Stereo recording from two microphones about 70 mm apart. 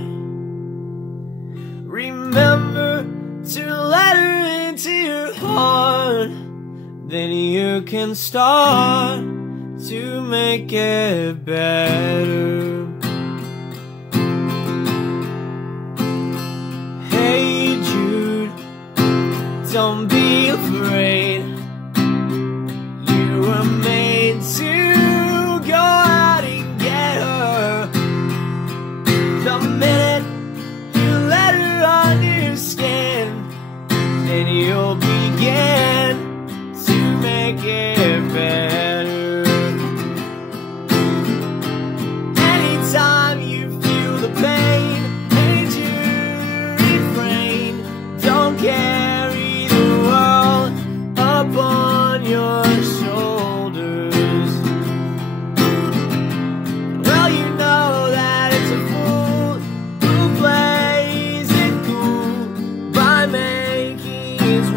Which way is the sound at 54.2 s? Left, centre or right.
Left.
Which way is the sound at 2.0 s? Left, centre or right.
Left.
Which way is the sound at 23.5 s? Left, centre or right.
Left.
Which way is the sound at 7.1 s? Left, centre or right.
Left.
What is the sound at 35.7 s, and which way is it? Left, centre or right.
Music, left.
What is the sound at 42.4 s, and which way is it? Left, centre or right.
Music, left.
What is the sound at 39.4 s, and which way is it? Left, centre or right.
Music, centre.